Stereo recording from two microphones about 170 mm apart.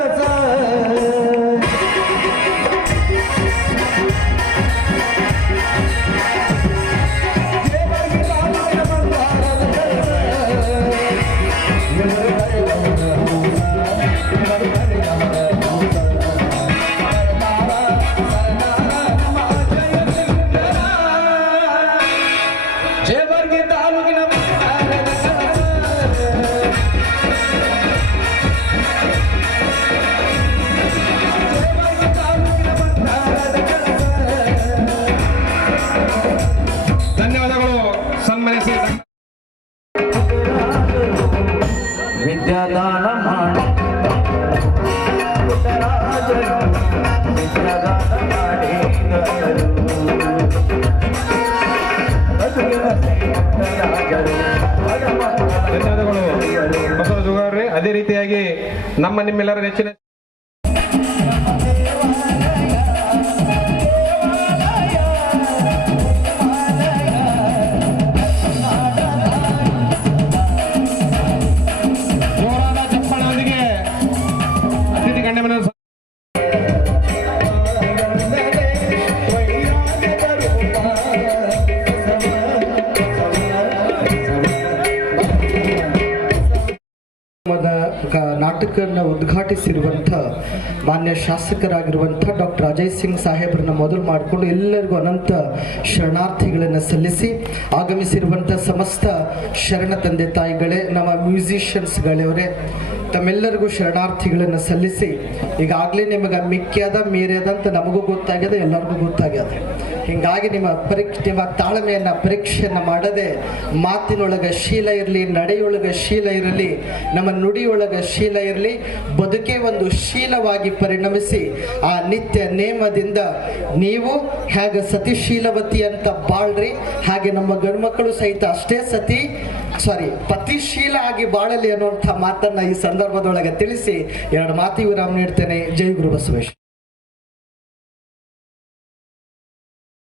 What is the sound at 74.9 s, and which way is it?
Music, 60° right (ahead or behind).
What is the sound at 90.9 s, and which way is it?
A man's voice, 60° right (ahead or behind).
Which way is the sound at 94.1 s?
55° right (ahead or behind).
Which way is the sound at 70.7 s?
60° right (ahead or behind).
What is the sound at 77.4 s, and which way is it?
Music, 75° right (ahead or behind).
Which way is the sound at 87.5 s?
55° right (ahead or behind).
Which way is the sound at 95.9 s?
60° right (ahead or behind).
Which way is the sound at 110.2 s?
55° right (ahead or behind).